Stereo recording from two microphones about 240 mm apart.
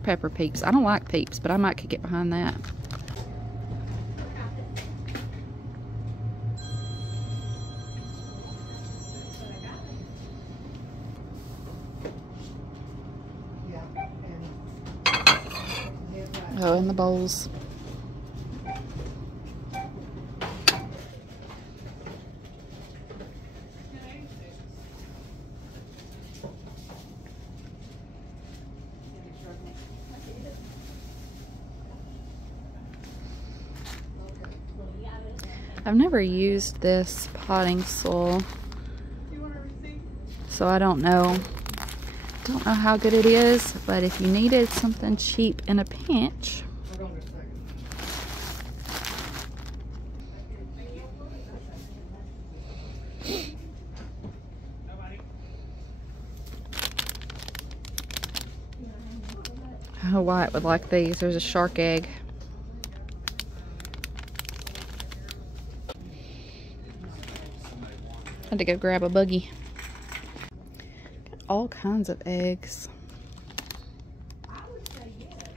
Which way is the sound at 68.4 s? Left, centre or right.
Centre.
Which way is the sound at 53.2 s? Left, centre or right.
Right.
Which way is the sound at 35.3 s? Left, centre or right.
Centre.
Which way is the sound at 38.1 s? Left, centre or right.
Centre.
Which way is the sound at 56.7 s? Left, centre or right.
Centre.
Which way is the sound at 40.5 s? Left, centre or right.
Centre.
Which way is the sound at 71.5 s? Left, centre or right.
Centre.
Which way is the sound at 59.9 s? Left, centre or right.
Centre.